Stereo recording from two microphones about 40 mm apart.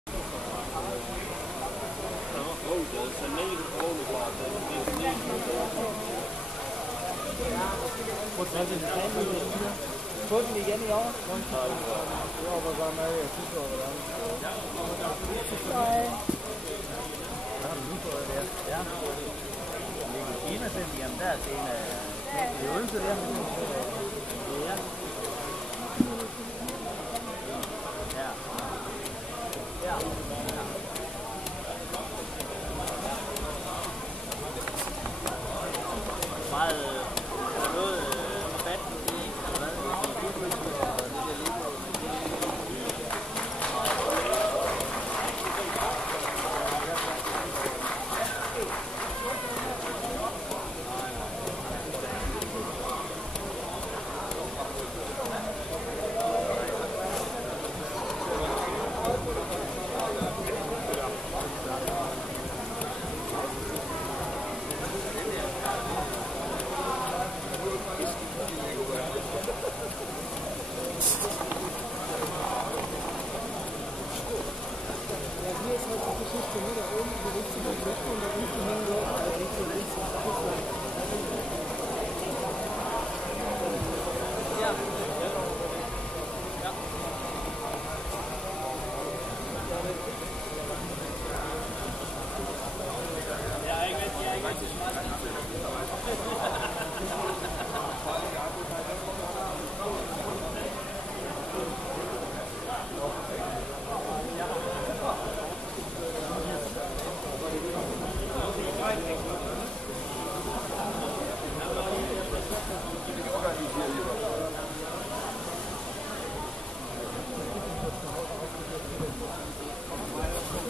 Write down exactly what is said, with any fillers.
Få den igen i år. Det var bare med, jeg synes, det var Nej. Hvad har du nu fået der? Ja. Ligger Kina til, jamen der er til en af de øvelser der. Ja. Ja. Ja. Meget, er der noget rabat på det, eller hvad?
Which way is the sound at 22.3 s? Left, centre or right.
Centre.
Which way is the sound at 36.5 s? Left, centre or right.
Left.